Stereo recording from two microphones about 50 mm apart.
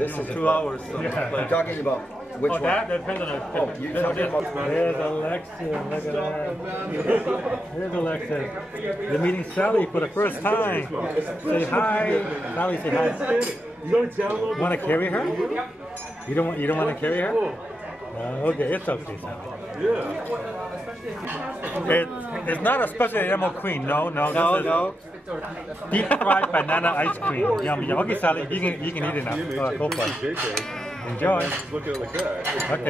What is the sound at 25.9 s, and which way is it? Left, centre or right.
A man's voice, left.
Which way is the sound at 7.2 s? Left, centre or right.
Right.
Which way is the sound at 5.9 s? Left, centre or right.
Left.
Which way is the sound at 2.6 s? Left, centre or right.
Left.